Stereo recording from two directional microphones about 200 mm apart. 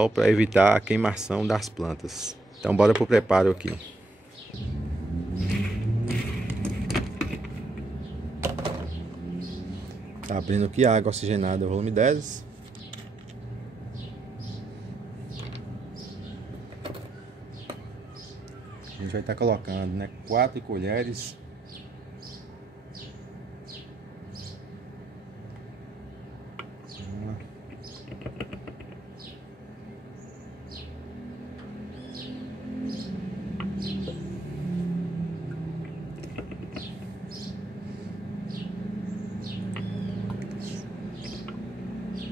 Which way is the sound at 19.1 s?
55° right (ahead or behind).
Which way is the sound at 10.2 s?
35° right (ahead or behind).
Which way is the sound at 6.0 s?
5° right (ahead or behind).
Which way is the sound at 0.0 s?
5° right (ahead or behind).